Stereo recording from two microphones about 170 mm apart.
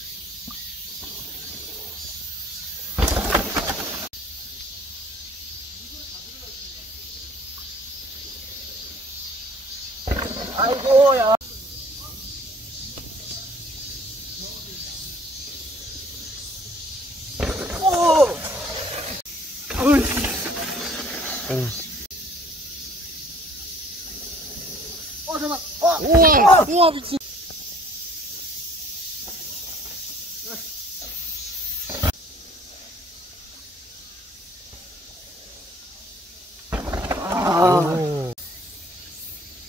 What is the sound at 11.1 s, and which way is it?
Speech, 20° right (ahead or behind).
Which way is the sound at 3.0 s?
10° right (ahead or behind).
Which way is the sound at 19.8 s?
10° right (ahead or behind).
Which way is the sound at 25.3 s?
5° right (ahead or behind).